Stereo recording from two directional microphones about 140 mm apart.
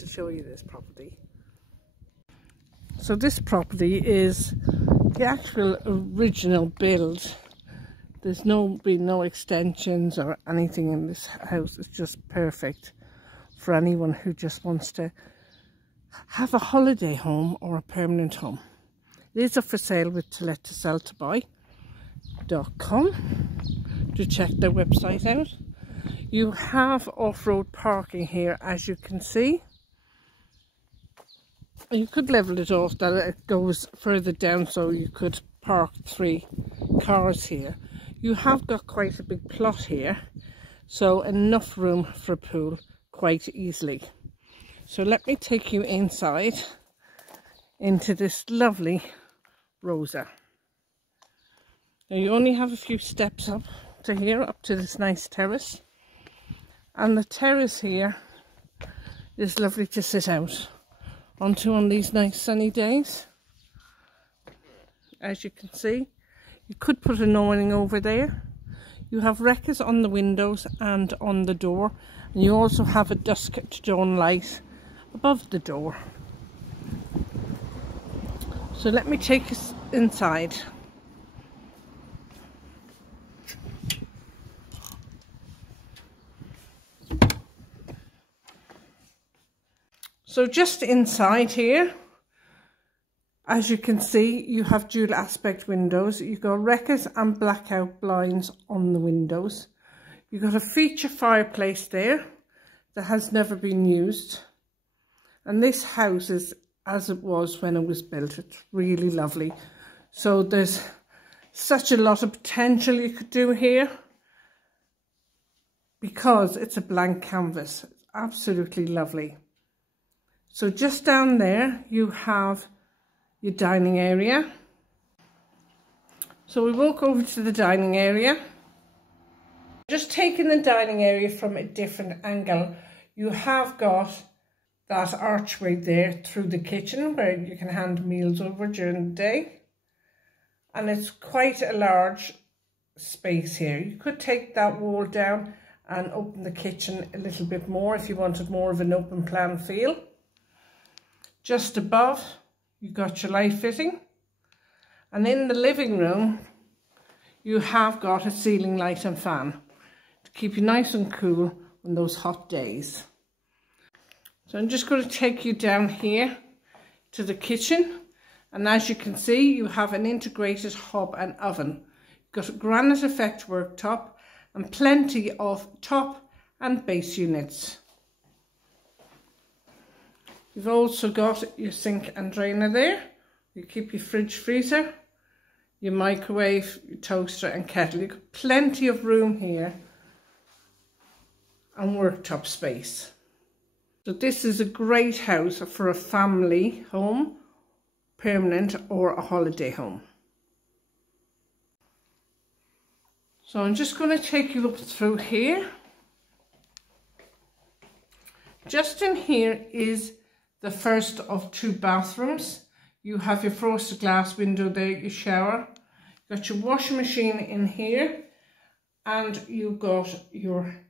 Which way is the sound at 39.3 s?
40° right (ahead or behind).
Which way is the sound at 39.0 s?
15° right (ahead or behind).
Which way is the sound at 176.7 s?
Centre (ahead or behind).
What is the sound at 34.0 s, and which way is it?
Speech, 40° right (ahead or behind).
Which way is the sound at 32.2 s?
25° right (ahead or behind).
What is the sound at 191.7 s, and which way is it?
Speech, 5° left (ahead or behind).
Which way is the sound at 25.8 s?
40° right (ahead or behind).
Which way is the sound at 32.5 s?
45° right (ahead or behind).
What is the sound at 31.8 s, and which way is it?
Speech, 40° right (ahead or behind).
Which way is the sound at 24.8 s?
50° right (ahead or behind).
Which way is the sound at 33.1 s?
25° right (ahead or behind).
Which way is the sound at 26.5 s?
15° right (ahead or behind).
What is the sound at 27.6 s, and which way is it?
Speech, 15° right (ahead or behind).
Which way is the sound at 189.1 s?
20° right (ahead or behind).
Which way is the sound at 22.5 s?
30° right (ahead or behind).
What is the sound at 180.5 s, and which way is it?
Speech, centre (ahead or behind).